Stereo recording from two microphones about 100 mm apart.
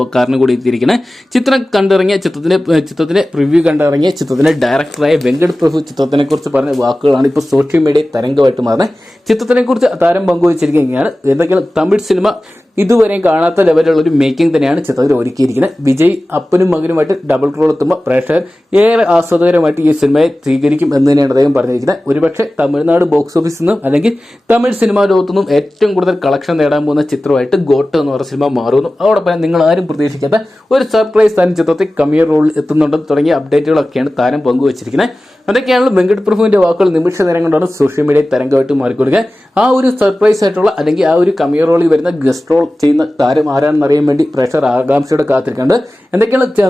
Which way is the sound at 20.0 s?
5° right (ahead or behind).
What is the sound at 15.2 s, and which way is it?
Speech, 30° right (ahead or behind).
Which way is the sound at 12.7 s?
25° right (ahead or behind).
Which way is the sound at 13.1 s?
15° right (ahead or behind).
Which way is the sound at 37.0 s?
30° right (ahead or behind).